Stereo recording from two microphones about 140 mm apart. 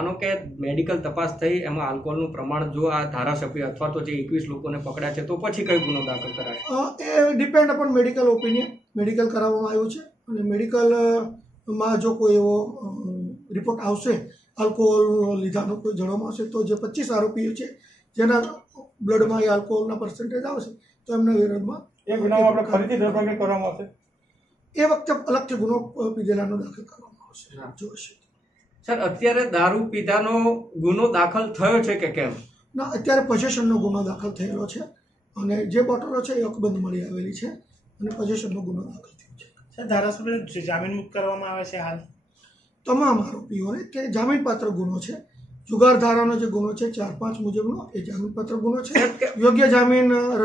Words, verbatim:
માનો કે મેડિકલ તપાસ થઈ એમાં આલ્કોહોલનું પ્રમાણ જો આ ધારાસભ્ય અથવા તો જે એકવીસ લોકોને પકડ્યા છે તો પછી કઈ ગુનો દાખલ કરાશે? એ depend upon medical opinion. Medical કરાવવામાં આવ્યું છે અને મેડિકલમાં જો કોઈ એવો રિપોર્ટ આવશે આલ્કોહોલ લીધાનો કોઈ જણાવવામાં આવશે તો જે પચીસ આરોપીઓ છે જેના બ્લડમાં એ આલ્કોહોલના પર્સન્ટેજ આવશે તો એમના વિરોધમાં એ ગુનાઓ આપણે ફરીથી ધરપકડ કરવામાં આવશે. એ વખતે અલગથી ગુનો પીધેલાનો દાખલ કરવામાં આવશે જોશે. સર, અત્યારે દારૂ પીધાનો ગુનો દાખલ થયો છે કે કેમ? ના, અત્યારે પોઝેશનનો ગુનો દાખલ થયેલો છે અને જે બોટલો છે એ અકબંધ મળી આવેલી છે અને પોઝેશનનો ગુનો દાખલ થયો છે. સર, ધારાસભ્ય જામીન મુક્ત કરવામાં આવે છે હાલ તમામ આરોપીઓને કે જામીનપાત્ર ગુનો છે. જુગાર ધારાનો જે ગુનો છે ચાર પાંચ મુજબનો એ જામીનપાત્ર ગુનો છે. યોગ્ય જામીન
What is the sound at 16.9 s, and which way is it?
Speech, centre (ahead or behind).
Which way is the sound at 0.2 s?
Centre (ahead or behind).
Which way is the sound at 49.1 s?
5° left (ahead or behind).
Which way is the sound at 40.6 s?
50° left (ahead or behind).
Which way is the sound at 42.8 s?
10° left (ahead or behind).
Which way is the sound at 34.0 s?
Centre (ahead or behind).